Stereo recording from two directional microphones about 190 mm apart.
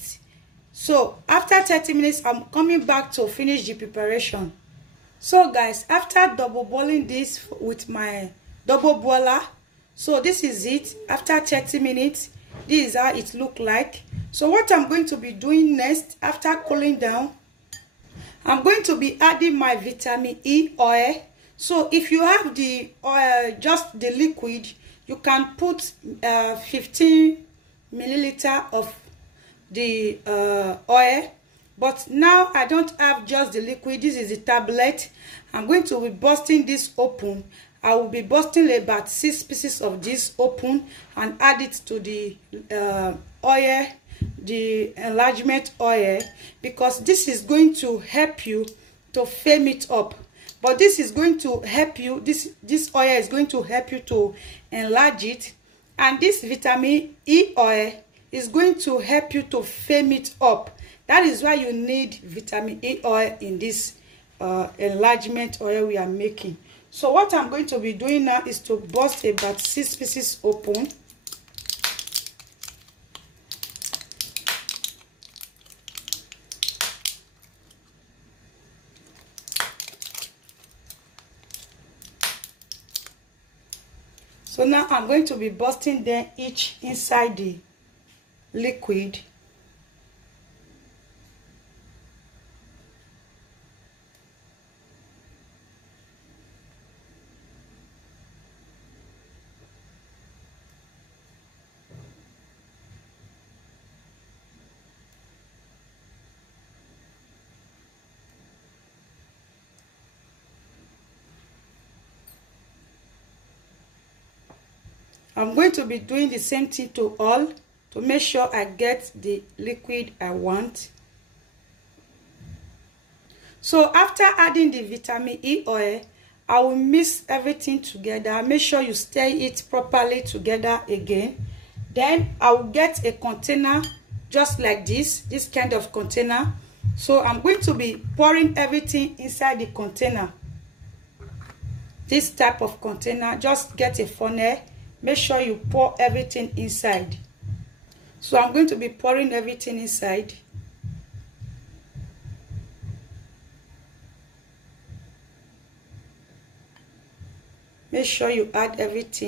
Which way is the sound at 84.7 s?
40° right (ahead or behind).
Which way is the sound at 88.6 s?
45° right (ahead or behind).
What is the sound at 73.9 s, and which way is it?
Crushing, 5° right (ahead or behind).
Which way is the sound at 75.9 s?
Centre (ahead or behind).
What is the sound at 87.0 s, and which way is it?
A woman's voice, 35° right (ahead or behind).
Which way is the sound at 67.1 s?
30° right (ahead or behind).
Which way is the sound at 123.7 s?
45° right (ahead or behind).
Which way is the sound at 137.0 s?
45° right (ahead or behind).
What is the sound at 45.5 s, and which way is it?
Speech, 45° right (ahead or behind).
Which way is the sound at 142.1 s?
45° right (ahead or behind).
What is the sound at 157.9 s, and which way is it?
Speech, 50° right (ahead or behind).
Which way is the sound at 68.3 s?
40° right (ahead or behind).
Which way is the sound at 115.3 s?
45° right (ahead or behind).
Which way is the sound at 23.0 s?
45° right (ahead or behind).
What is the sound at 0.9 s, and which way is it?
A woman's voice, 45° right (ahead or behind).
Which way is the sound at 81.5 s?
Centre (ahead or behind).